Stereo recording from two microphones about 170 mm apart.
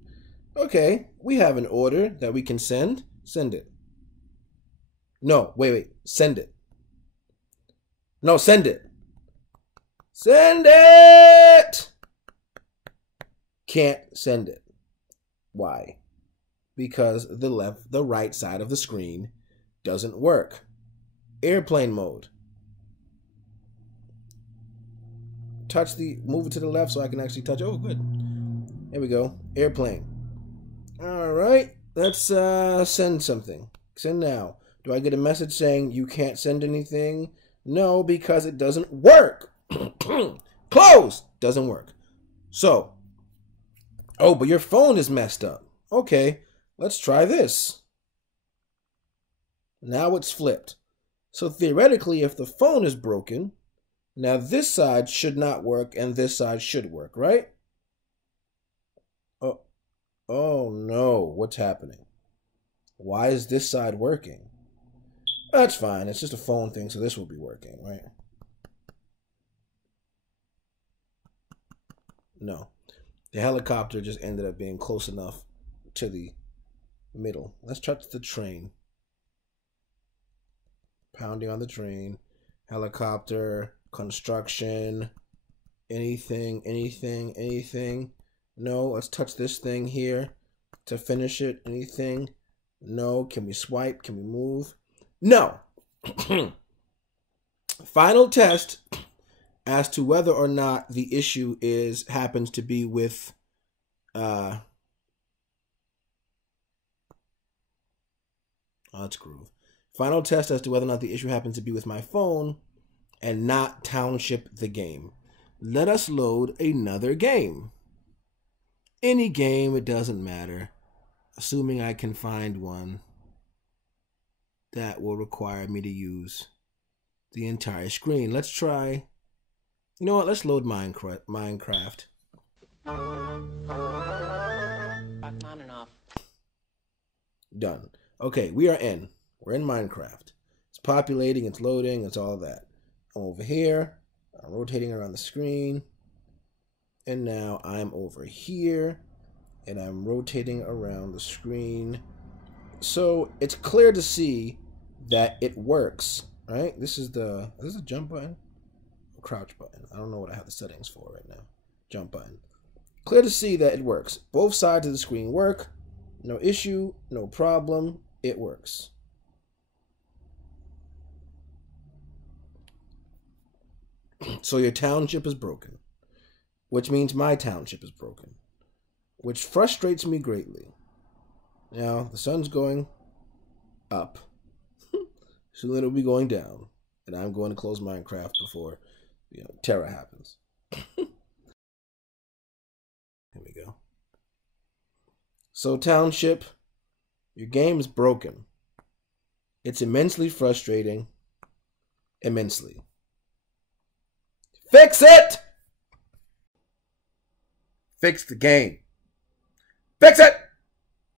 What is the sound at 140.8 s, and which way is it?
Speech, 40° left (ahead or behind).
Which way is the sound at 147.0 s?
40° left (ahead or behind).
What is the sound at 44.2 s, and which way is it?
Speech, 35° left (ahead or behind).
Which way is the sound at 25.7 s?
40° left (ahead or behind).